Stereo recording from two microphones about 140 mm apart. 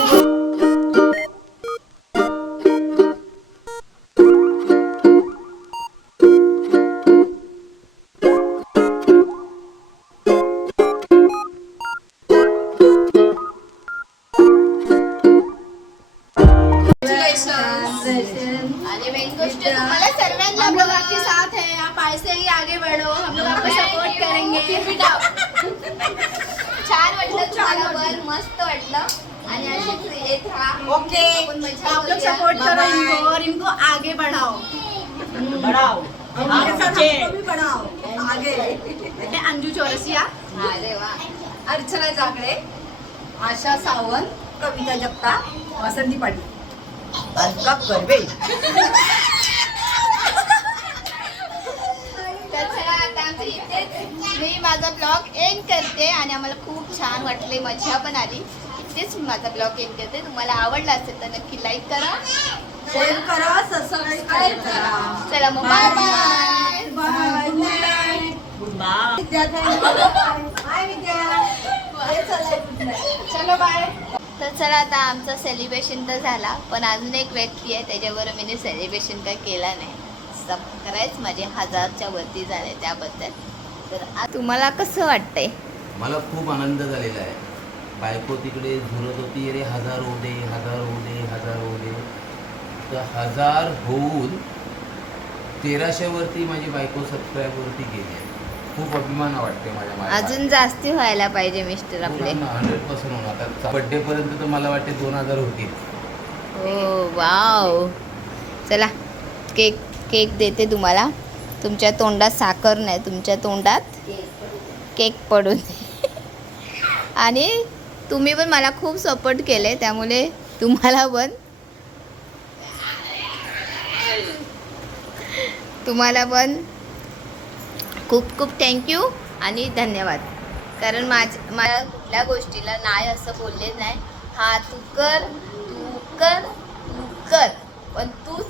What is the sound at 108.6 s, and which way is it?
A woman's voice, centre (ahead or behind).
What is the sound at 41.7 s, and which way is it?
A woman's voice, 20° right (ahead or behind).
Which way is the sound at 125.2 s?
5° right (ahead or behind).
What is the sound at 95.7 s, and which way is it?
A woman's voice, 5° right (ahead or behind).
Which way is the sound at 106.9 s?
5° right (ahead or behind).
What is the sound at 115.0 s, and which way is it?
A woman's voice, 5° left (ahead or behind).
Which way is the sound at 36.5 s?
Centre (ahead or behind).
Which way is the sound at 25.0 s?
Centre (ahead or behind).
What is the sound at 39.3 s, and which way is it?
Speech, 10° right (ahead or behind).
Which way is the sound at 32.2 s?
10° right (ahead or behind).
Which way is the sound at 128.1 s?
5° right (ahead or behind).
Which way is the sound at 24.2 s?
15° right (ahead or behind).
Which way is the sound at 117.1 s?
5° left (ahead or behind).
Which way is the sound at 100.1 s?
5° right (ahead or behind).